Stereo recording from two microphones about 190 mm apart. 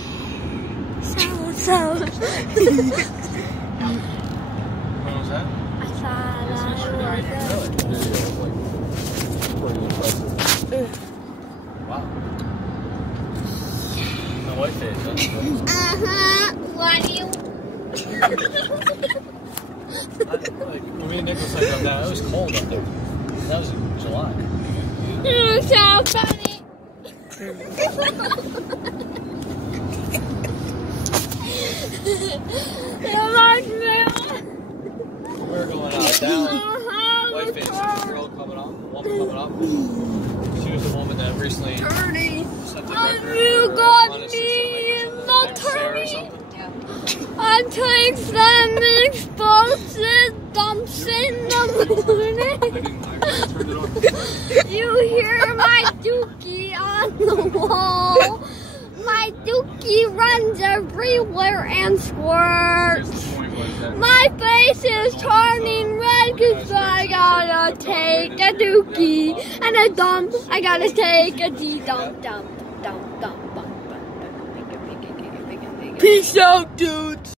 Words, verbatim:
So, so. What was that? I thought that was really? Wow. No white face, huh? Uh-huh. Why do you? I, like, when me and Nick was talking about that, it was cold up there. That was in July. You're so funny. You like me? We're going out down. White face, there's a girl coming up, a woman coming up. She was the woman that recently set the record. You got me in the turning. I take them explosives, dumps in the morning. You hear my dookie on the wall. My dookie runs everywhere and squirts. My face is turning red because I gotta take a dookie and a dump. I gotta take a D-dump, dump, dump, dump, dump. Peace out, dudes.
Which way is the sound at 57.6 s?
10° left (ahead or behind).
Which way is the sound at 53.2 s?
Centre (ahead or behind).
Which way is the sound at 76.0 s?
10° right (ahead or behind).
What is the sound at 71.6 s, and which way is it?
A woman's voice, 15° left (ahead or behind).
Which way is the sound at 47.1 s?
Centre (ahead or behind).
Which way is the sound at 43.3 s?
15° left (ahead or behind).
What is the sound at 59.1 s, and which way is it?
Speech, 5° right (ahead or behind).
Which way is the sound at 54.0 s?
Centre (ahead or behind).